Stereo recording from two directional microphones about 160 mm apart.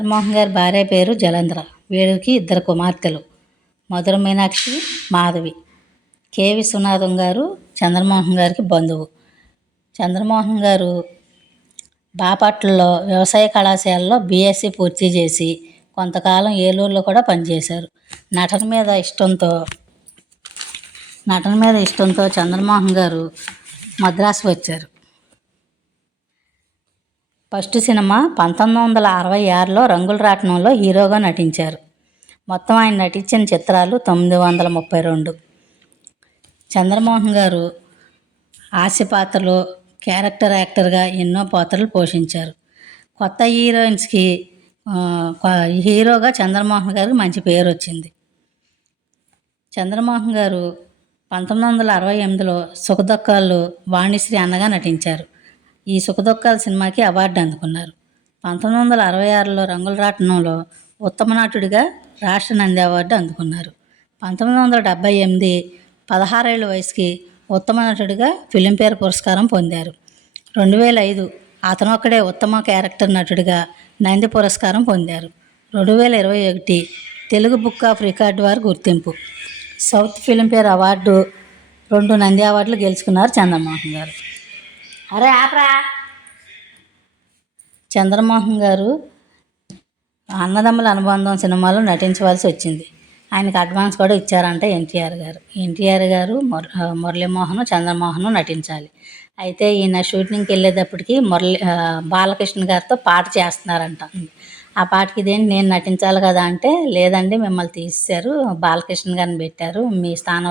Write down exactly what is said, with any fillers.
మోహన్ గారి భార్య పేరు జలంధ్ర. వీడికి ఇద్దరు కుమార్తెలు, మధుర మీనాక్షి, మాధవి. కె విశ్వనాథం గారు చంద్రమోహన్ గారికి బంధువు. చంద్రమోహన్ గారు బాపట్లలో వ్యవసాయ కళాశాలలో బీఎస్సీ పూర్తి చేసి కొంతకాలం ఏలూరులో కూడా పనిచేశారు. నటన మీద ఇష్టంతో నటన మీద ఇష్టంతో చంద్రమోహన్ గారు మద్రాసు వచ్చారు. ఫస్ట్ సినిమా పంతొమ్మిది వందల అరవై ఆరులో రంగుల రాట్నంలో హీరోగా నటించారు. మొత్తం ఆయన నటించిన చిత్రాలు తొమ్మిది వందల ముప్పై రెండు. చంద్రమోహన్ గారు హాస్య పాత్రలు, క్యారెక్టర్ యాక్టర్గా ఎన్నో పాత్రలు పోషించారు. కొత్త హీరోయిన్స్కి హీరోగా చంద్రమోహన్ గారికి మంచి పేరు వచ్చింది. చంద్రమోహన్ గారు పంతొమ్మిది వందల అరవై ఎనిమిదిలో సుఖదుఖాలు వాణిశ్రీ అన్నగా నటించారు. ఈ సుఖదుఖాల సినిమాకి అవార్డు అందుకున్నారు. పంతొమ్మిది వందల అరవై ఆరులో రంగుల రాట్నంలో ఉత్తమ నటుడిగా రాష్ట్ర నంది అవార్డు అందుకున్నారు. పంతొమ్మిది వందల డెబ్భై ఎనిమిది పదహారేళ్ల వయసుకి ఉత్తమ నటుడిగా ఫిలింఫేర్ పురస్కారం పొందారు. రెండు వేల ఐదు అతనొక్కడే ఉత్తమ క్యారెక్టర్ నటుడిగా నంది పురస్కారం పొందారు. రెండు వేల ఇరవై ఒకటి తెలుగు బుక్ ఆఫ్ రికార్డ్ వారి గుర్తింపు సౌత్ ఫిలింఫేర్ అవార్డు, రెండు నంది అవార్డులు గెలుచుకున్నారు చంద్రమోహన్ గారు. అరే ఆపరా. చంద్రమోహన్ గారు అన్నదమ్ముల అనుబంధం సినిమాలో నటించవలసి వచ్చింది. ఆయనకు అడ్వాన్స్ కూడా ఇచ్చారంటే ఎన్టీఆర్ గారు. ఎన్టీఆర్ గారు ముర మురళీమోహన్ చంద్రమోహన్ నటించాలి. అయితే ఈయన షూటింగ్కి వెళ్ళేటప్పటికి మురళి బాలకృష్ణ గారితో పాట చేస్తున్నారంట. ఆ పాటకి ఇదేంటి నేను నటించాలి కదా అంటే, లేదండి మిమ్మల్ని తీసేశారు, బాలకృష్ణ గారిని పెట్టారు, మీ స్థానం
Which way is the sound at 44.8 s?
35° right (ahead or behind).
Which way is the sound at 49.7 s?
40° right (ahead or behind).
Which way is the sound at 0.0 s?
15° left (ahead or behind).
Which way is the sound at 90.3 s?
20° right (ahead or behind).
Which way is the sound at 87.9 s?
35° right (ahead or behind).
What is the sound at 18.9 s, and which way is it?
Speech, 30° right (ahead or behind).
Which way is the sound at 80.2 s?
35° right (ahead or behind).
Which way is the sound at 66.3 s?
45° right (ahead or behind).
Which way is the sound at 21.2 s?
20° right (ahead or behind).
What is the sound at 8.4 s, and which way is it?
Speech, centre (ahead or behind).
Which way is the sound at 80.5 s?
20° right (ahead or behind).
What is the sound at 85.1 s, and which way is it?
Speech, 50° right (ahead or behind).